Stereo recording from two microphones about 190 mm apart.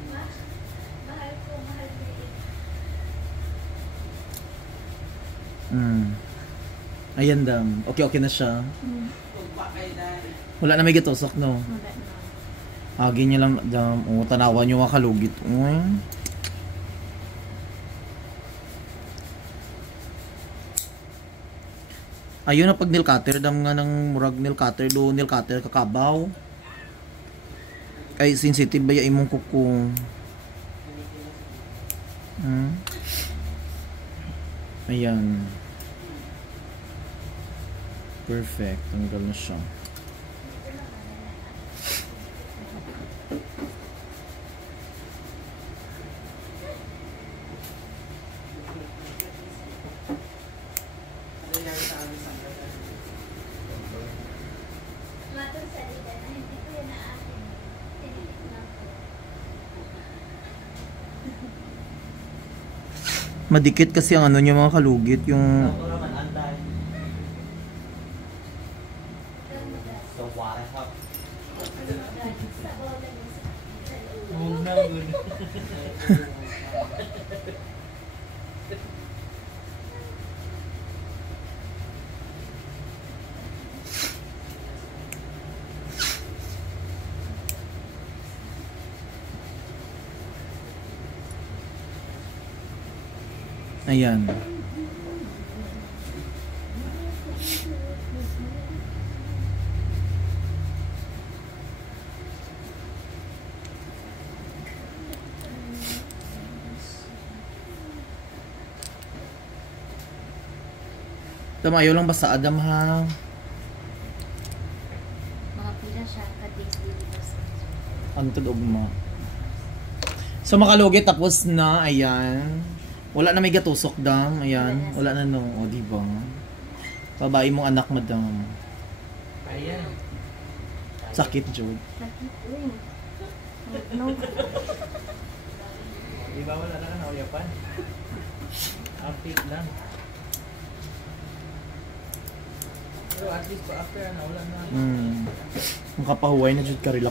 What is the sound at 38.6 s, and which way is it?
Speech, 50° right (ahead or behind).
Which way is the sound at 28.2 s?
55° right (ahead or behind).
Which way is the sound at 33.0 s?
45° right (ahead or behind).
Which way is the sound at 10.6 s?
45° right (ahead or behind).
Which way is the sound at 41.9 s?
50° right (ahead or behind).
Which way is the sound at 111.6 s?
50° right (ahead or behind).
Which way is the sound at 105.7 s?
45° right (ahead or behind).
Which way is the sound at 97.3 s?
35° right (ahead or behind).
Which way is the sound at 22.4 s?
55° right (ahead or behind).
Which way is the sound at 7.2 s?
55° right (ahead or behind).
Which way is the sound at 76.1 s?
55° right (ahead or behind).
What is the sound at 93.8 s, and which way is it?
Speech, 55° right (ahead or behind).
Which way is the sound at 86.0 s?
60° right (ahead or behind).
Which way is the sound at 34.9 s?
45° right (ahead or behind).